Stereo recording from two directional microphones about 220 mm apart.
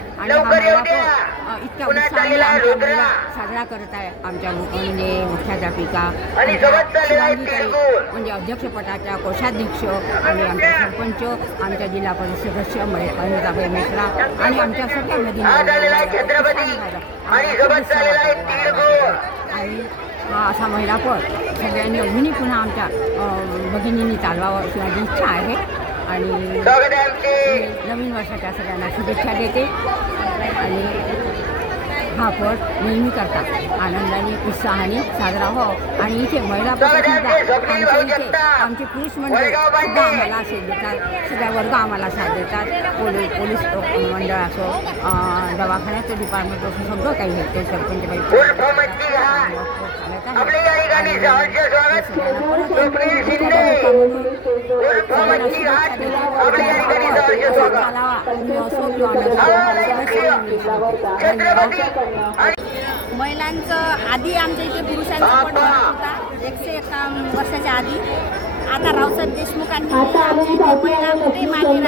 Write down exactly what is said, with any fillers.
आणि हा मेळा तो इतक्या उत्साहाने आमचा मेळा साजरा करत आहे. आमच्या म्हणजे मुख्याध्यापिका, म्हणजे अध्यक्षपदाच्या कोषाध्यक्ष आणि आमचे सरपंच, आमच्या जिल्हा परिषद सदस्य महेशभाई मेश्राम आणि आमच्या सगळ्या नदी आणि हा असा महिलापद सगळ्यांनी अजूनही पुन्हा आमच्या भगिनींनी चालवावं अशी माझी इच्छा आहे. आणि नवीन वर्षाच्या सगळ्यांना शुभेच्छा देते. आणि हा पद नेहमी करतात आनंदाने उत्साहाने साजरा हो. आणि इथे महिला पदसुद्धा आमच्या इथे आमचे पुरुष मंडळ सुद्धा आम्हाला साथ देतात, सगळ्या वर्ग आम्हाला साथ देतात. पोलीस पोलीस मंडळ असो, दवाखान्याचं डिपार्टमेंट असो, सगळं काही आहे ते सरपंच बाई महिलांचं आधी आमच्या इथे पुरुषांचा पट होता एकशे एका वर्षाच्या आधी. आता रावसाहेब देशमुखांनी आमच्या इथे महिला कुठे मागे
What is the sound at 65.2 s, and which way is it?
Speech, 45° left (ahead or behind).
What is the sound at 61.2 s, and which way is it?
Speech, 40° left (ahead or behind).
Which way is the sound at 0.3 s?
65° left (ahead or behind).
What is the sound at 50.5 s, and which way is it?
Speech, 40° left (ahead or behind).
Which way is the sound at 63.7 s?
5° left (ahead or behind).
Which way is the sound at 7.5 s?
45° left (ahead or behind).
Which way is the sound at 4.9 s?
5° left (ahead or behind).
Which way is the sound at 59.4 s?
40° left (ahead or behind).